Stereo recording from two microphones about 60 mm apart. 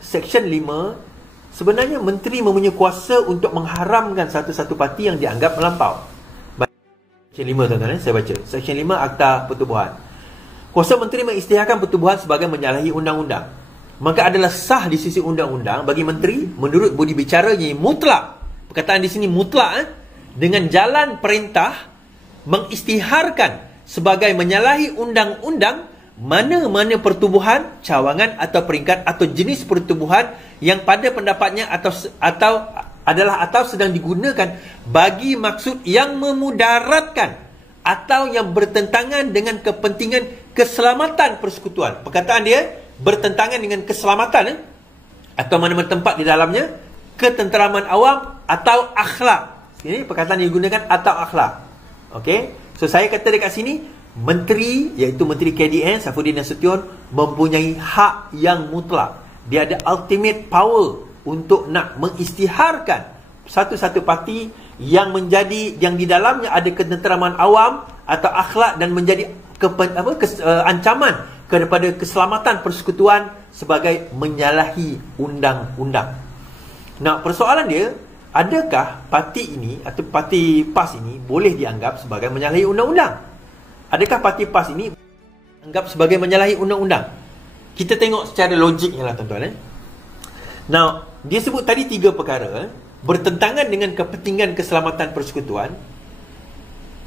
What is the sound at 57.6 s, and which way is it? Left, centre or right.
Speech, centre.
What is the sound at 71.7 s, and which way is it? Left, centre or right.
A man's voice, centre.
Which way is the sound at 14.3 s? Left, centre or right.
Centre.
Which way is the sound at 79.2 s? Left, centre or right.
Centre.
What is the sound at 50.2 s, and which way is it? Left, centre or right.
A man's voice, right.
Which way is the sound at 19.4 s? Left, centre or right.
Centre.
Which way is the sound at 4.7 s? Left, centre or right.
Right.